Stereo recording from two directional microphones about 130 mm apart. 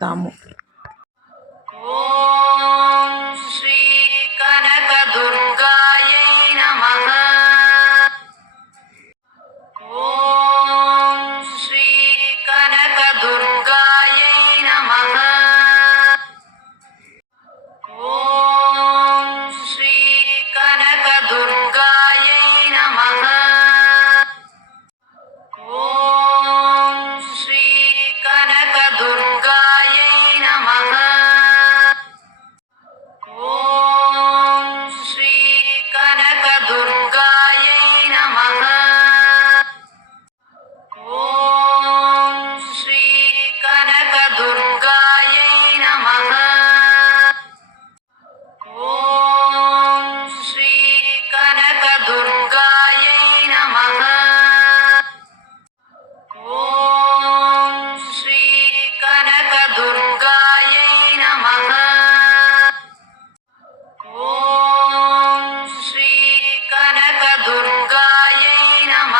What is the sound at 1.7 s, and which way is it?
Child singing, 50° right (ahead or behind).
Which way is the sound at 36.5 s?
35° right (ahead or behind).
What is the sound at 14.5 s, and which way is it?
Music, 15° right (ahead or behind).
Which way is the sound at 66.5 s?
45° right (ahead or behind).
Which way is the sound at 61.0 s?
15° right (ahead or behind).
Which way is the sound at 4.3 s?
45° right (ahead or behind).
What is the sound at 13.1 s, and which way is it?
Music, 35° right (ahead or behind).